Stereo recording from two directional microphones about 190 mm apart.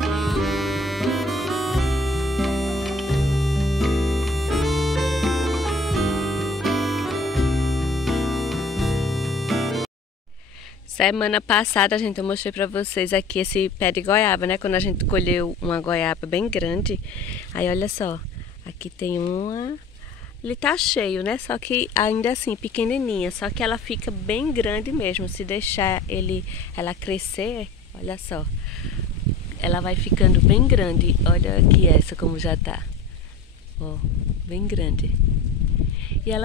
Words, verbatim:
Semana passada, gente, eu mostrei pra vocês aqui esse pé de goiaba, né? Quando a gente colheu uma goiaba bem grande. Aí, olha só. Aqui tem uma... Ele tá cheio, né? Só que ainda assim, pequenininha. Só que ela fica bem grande mesmo. Se deixar ele, ela crescer, olha só. Ela vai ficando bem grande. Olha aqui essa como já tá. Ó, bem grande. E ela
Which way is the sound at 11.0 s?
5° left (ahead or behind).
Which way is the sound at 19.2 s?
20° left (ahead or behind).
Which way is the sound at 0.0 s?
Centre (ahead or behind).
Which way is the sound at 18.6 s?
15° left (ahead or behind).